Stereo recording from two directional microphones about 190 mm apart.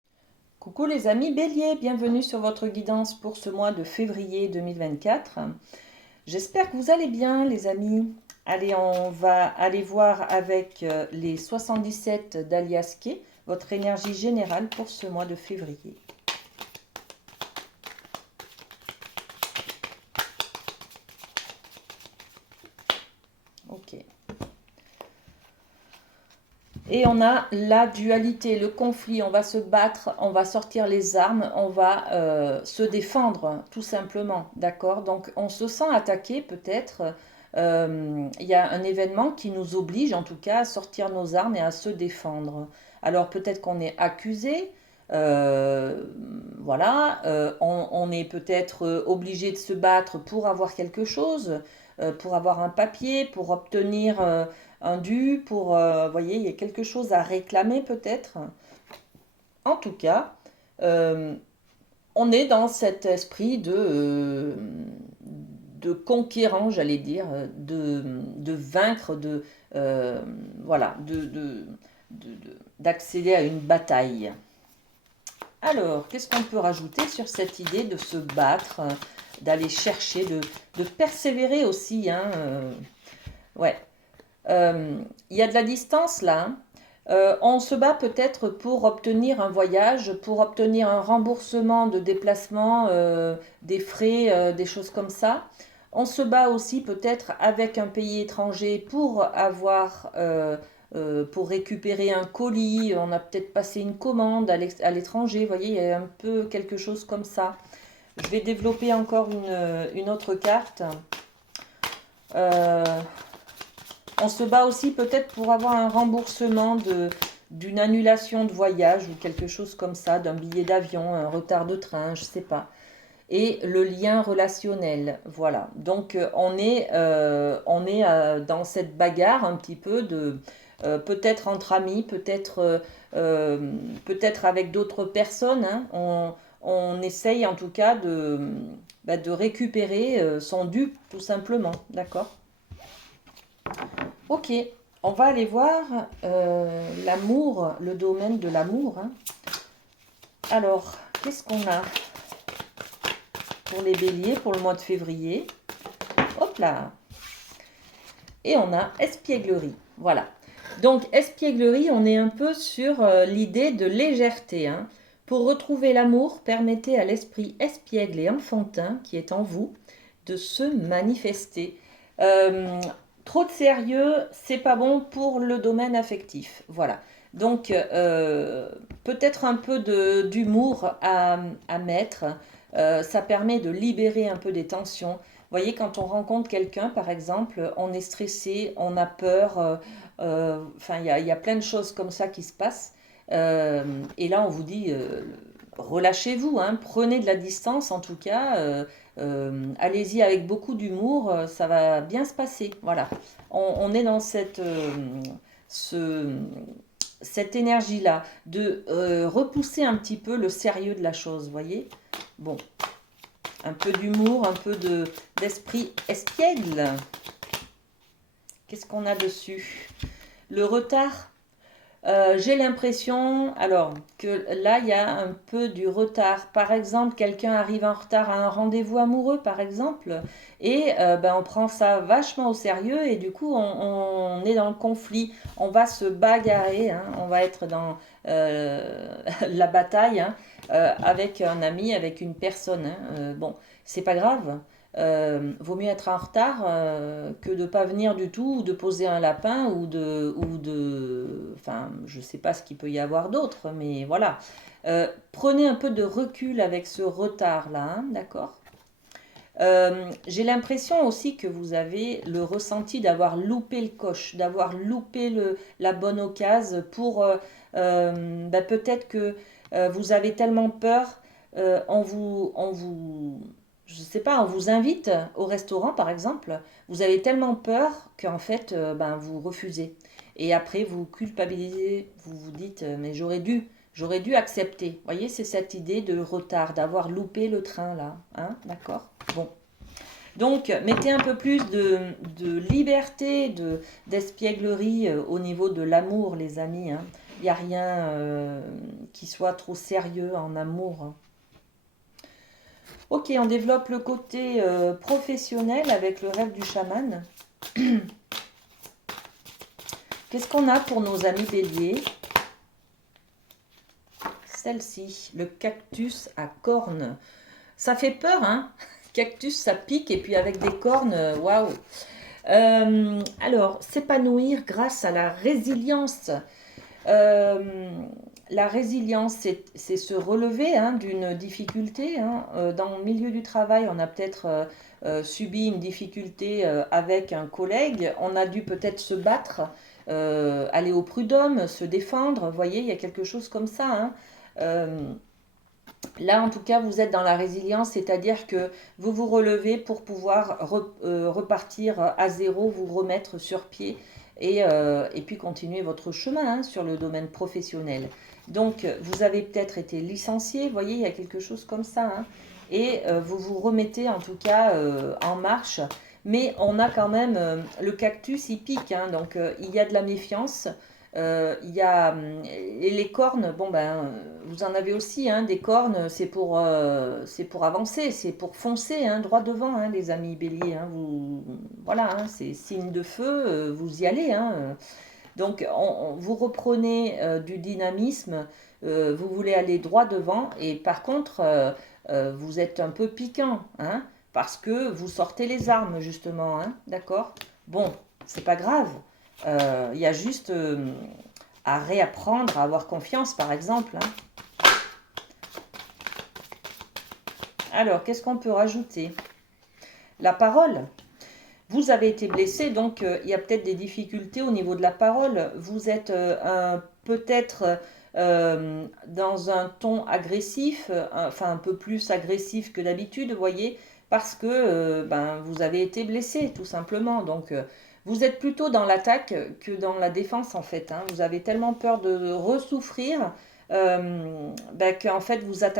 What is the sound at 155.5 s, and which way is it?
Crumpling, 30° right (ahead or behind).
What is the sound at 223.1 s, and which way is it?
Speech, 35° right (ahead or behind).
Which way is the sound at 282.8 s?
50° right (ahead or behind).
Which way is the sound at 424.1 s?
40° right (ahead or behind).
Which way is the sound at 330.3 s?
50° right (ahead or behind).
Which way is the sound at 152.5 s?
30° right (ahead or behind).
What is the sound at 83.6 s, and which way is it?
Music, 35° right (ahead or behind).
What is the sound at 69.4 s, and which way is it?
Speech, 50° right (ahead or behind).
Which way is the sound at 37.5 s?
45° right (ahead or behind).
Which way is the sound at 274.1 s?
50° right (ahead or behind).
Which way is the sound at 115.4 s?
25° right (ahead or behind).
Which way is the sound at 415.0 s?
35° right (ahead or behind).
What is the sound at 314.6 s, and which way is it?
A woman's voice, 50° right (ahead or behind).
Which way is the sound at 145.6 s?
50° right (ahead or behind).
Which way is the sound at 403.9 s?
25° right (ahead or behind).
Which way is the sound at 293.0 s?
50° right (ahead or behind).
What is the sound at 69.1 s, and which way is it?
Music, 35° right (ahead or behind).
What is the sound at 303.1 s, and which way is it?
A woman's voice, 45° right (ahead or behind).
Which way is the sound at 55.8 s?
35° right (ahead or behind).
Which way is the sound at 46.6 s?
45° right (ahead or behind).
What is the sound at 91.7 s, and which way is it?
Speech, 50° right (ahead or behind).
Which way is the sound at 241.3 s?
50° right (ahead or behind).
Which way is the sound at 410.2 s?
45° right (ahead or behind).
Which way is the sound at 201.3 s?
50° right (ahead or behind).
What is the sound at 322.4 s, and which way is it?
Speech, 50° right (ahead or behind).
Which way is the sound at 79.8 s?
25° right (ahead or behind).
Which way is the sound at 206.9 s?
50° right (ahead or behind).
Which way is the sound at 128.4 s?
50° right (ahead or behind).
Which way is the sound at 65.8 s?
50° right (ahead or behind).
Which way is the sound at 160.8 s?
50° right (ahead or behind).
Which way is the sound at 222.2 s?
50° right (ahead or behind).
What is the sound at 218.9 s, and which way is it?
Speech, 35° right (ahead or behind).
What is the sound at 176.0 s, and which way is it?
A woman's voice, 50° right (ahead or behind).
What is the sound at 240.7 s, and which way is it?
Speech, 30° right (ahead or behind).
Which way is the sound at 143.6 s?
50° right (ahead or behind).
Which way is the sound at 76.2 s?
30° right (ahead or behind).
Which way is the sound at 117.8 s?
45° right (ahead or behind).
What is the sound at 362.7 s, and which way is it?
Speech, 45° right (ahead or behind).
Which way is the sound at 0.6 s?
45° right (ahead or behind).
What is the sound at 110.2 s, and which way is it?
Speech, 25° right (ahead or behind).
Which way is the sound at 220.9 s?
55° right (ahead or behind).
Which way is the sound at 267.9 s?
35° right (ahead or behind).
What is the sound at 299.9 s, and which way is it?
Speech, 40° right (ahead or behind).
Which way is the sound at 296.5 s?
35° right (ahead or behind).